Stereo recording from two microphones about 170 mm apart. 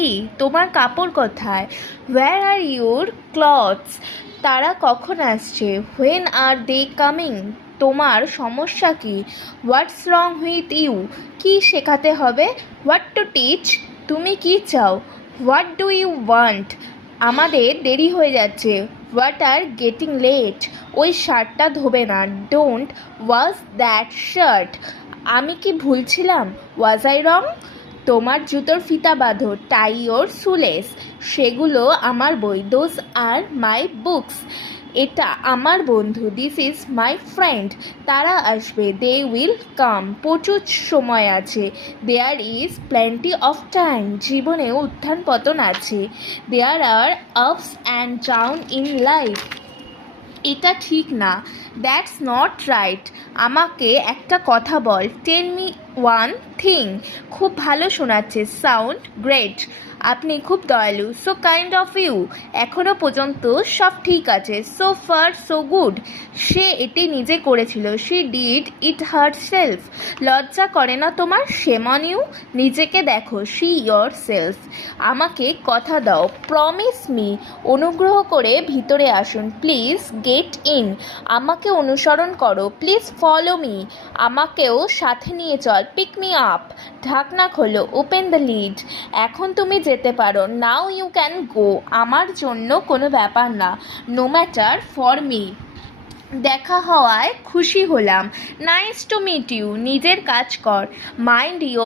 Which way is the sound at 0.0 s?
10° left (ahead or behind).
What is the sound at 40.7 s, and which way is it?
A woman's voice, 20° left (ahead or behind).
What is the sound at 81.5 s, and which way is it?
A woman's voice, 25° left (ahead or behind).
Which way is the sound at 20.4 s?
20° left (ahead or behind).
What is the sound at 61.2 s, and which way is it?
A woman's voice, 15° left (ahead or behind).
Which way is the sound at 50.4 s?
25° left (ahead or behind).